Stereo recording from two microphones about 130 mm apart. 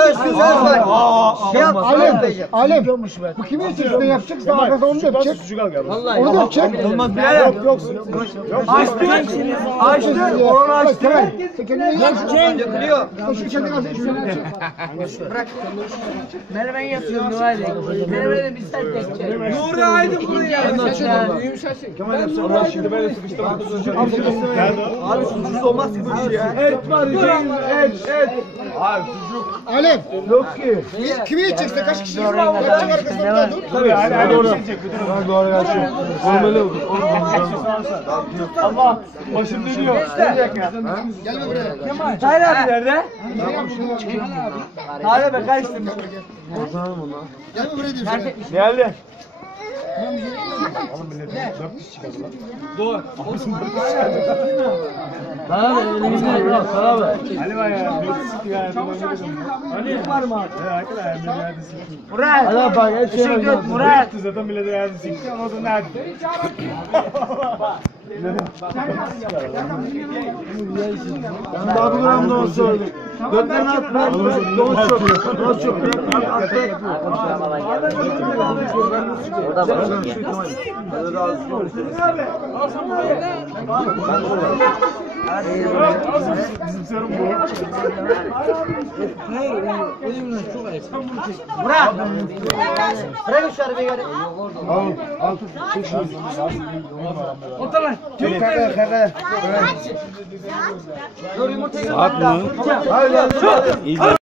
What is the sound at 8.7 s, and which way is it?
A man's voice, 10° right (ahead or behind).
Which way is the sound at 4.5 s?
40° right (ahead or behind).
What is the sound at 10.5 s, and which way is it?
A man's voice, 10° right (ahead or behind).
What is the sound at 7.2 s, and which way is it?
A man's voice, 15° right (ahead or behind).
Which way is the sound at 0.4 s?
20° left (ahead or behind).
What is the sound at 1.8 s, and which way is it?
Speech, 25° right (ahead or behind).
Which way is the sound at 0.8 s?
5° left (ahead or behind).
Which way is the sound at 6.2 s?
35° right (ahead or behind).